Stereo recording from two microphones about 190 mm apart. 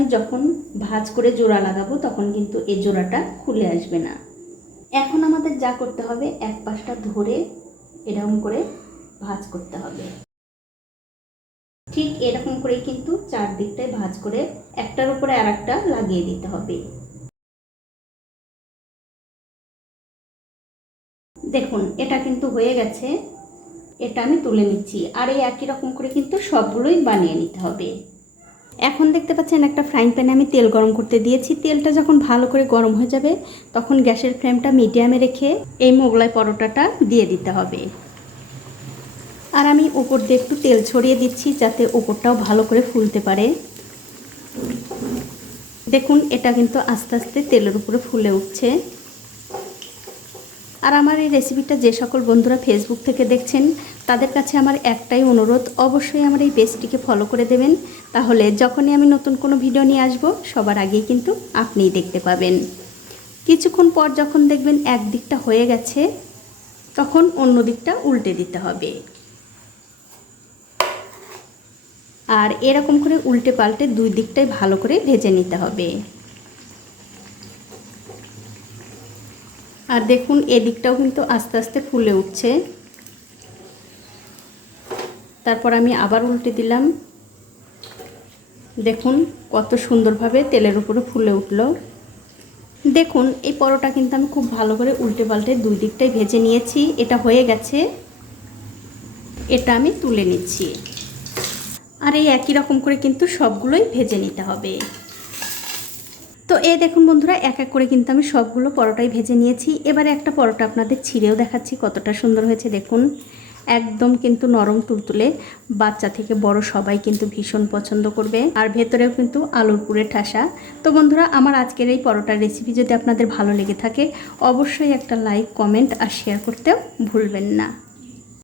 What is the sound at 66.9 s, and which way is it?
Speech, 55° left (ahead or behind).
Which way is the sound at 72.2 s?
40° left (ahead or behind).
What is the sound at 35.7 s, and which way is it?
A woman's voice, 50° left (ahead or behind).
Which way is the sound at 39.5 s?
35° left (ahead or behind).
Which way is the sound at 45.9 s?
45° left (ahead or behind).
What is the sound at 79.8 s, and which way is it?
A woman's voice, 40° left (ahead or behind).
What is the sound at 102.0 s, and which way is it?
A woman's voice, 50° left (ahead or behind).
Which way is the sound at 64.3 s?
45° left (ahead or behind).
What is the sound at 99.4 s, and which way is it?
A woman's voice, 45° left (ahead or behind).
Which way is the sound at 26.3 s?
35° left (ahead or behind).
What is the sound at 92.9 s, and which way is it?
Speech, 40° left (ahead or behind).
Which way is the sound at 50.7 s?
40° left (ahead or behind).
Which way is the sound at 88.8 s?
40° left (ahead or behind).